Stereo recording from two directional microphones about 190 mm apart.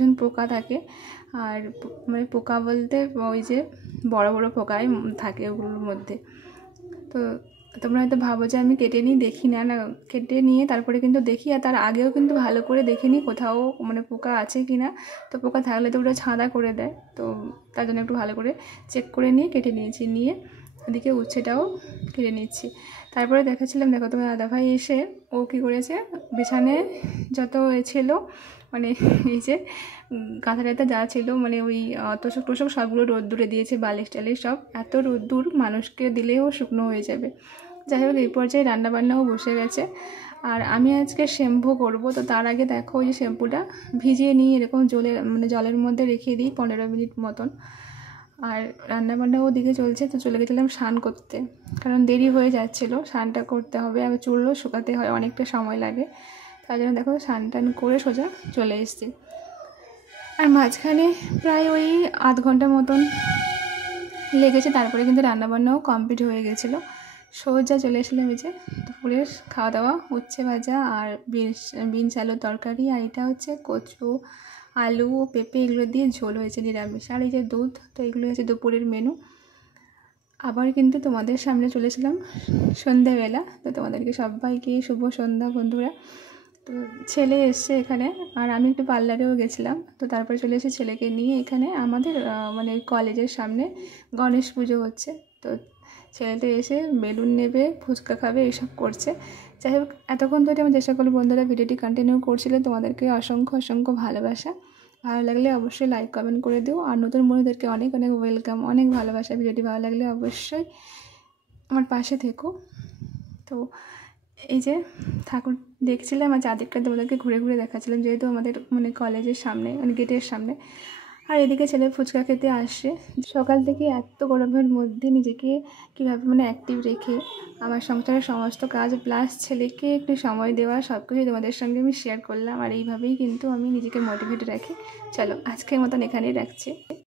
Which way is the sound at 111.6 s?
30° right (ahead or behind).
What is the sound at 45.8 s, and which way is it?
Speech, 25° right (ahead or behind).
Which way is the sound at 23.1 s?
25° right (ahead or behind).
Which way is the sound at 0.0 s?
25° right (ahead or behind).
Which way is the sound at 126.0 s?
25° right (ahead or behind).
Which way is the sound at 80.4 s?
30° right (ahead or behind).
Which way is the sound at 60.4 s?
35° right (ahead or behind).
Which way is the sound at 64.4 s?
30° right (ahead or behind).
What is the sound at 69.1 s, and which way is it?
Speech, 30° right (ahead or behind).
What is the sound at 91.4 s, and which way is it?
A woman's voice, 25° right (ahead or behind).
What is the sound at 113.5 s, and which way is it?
A woman's voice, 20° right (ahead or behind).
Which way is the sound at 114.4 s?
20° right (ahead or behind).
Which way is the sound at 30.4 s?
20° right (ahead or behind).